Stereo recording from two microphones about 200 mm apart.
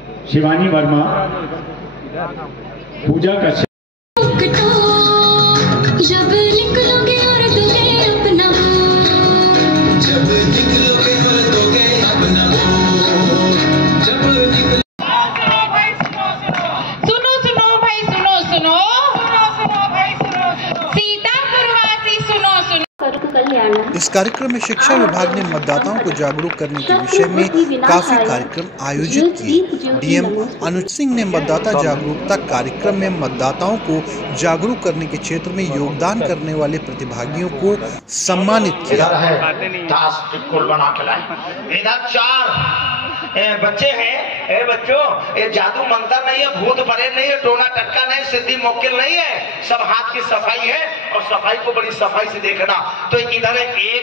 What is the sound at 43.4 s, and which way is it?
A man's voice, 40° left (ahead or behind).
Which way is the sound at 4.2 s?
45° right (ahead or behind).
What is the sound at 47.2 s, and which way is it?
A man's voice, 40° left (ahead or behind).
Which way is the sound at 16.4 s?
40° right (ahead or behind).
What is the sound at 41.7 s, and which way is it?
A man's voice, 40° left (ahead or behind).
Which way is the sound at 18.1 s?
40° right (ahead or behind).